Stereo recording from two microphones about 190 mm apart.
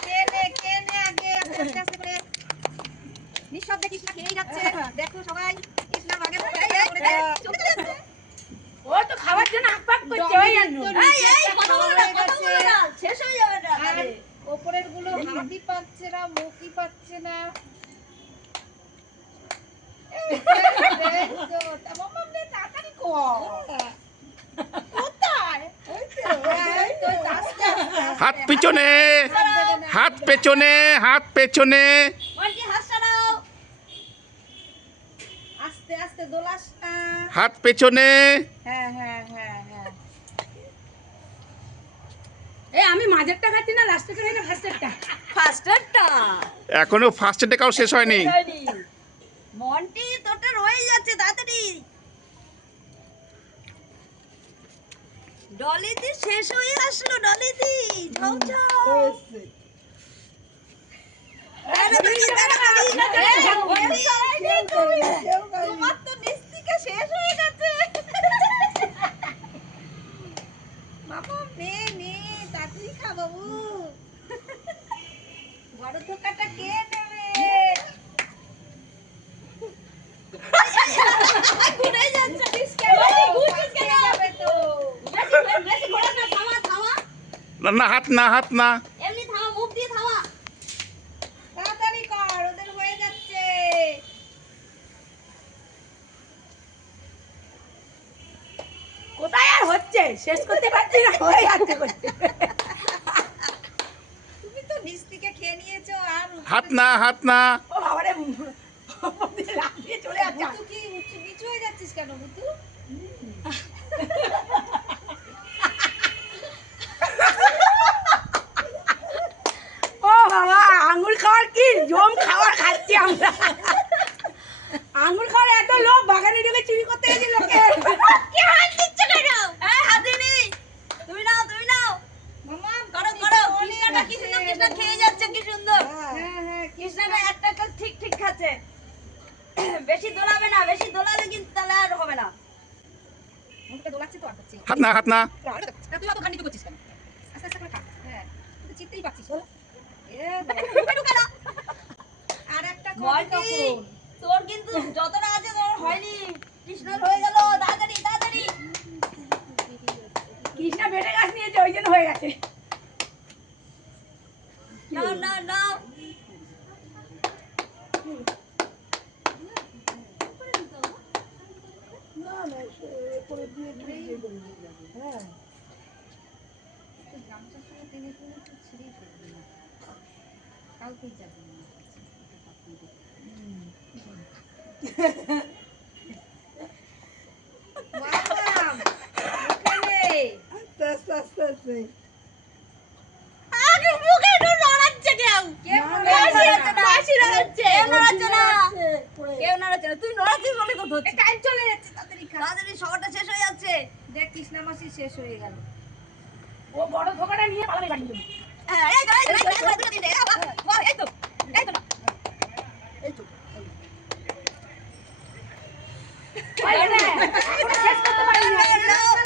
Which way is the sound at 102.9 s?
60° right (ahead or behind).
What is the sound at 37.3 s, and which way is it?
Speech, centre (ahead or behind).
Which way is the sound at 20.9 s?
25° right (ahead or behind).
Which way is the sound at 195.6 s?
20° right (ahead or behind).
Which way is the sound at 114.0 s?
35° right (ahead or behind).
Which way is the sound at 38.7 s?
40° right (ahead or behind).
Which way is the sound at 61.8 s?
50° left (ahead or behind).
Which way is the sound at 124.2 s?
35° left (ahead or behind).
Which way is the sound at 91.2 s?
20° right (ahead or behind).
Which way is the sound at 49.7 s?
60° left (ahead or behind).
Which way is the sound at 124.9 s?
10° right (ahead or behind).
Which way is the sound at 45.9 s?
45° left (ahead or behind).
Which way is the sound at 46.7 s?
Centre (ahead or behind).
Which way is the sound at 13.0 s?
55° right (ahead or behind).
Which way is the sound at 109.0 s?
10° right (ahead or behind).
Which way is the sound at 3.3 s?
10° right (ahead or behind).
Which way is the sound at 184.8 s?
20° right (ahead or behind).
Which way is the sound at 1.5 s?
60° right (ahead or behind).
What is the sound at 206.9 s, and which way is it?
Speech, 15° right (ahead or behind).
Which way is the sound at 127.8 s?
Centre (ahead or behind).